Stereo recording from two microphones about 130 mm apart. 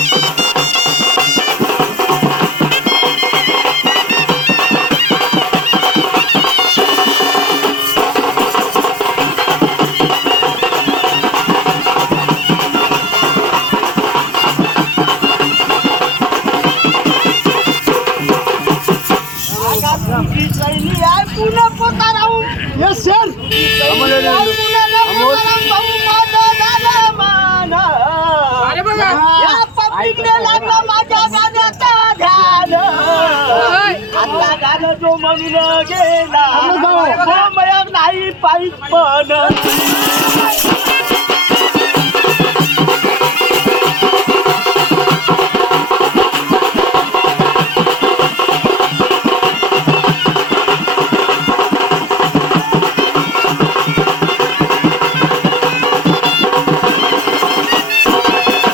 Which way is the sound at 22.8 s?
55° right (ahead or behind).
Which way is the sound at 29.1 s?
45° right (ahead or behind).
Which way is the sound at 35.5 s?
40° right (ahead or behind).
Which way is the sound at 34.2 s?
45° right (ahead or behind).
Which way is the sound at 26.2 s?
30° right (ahead or behind).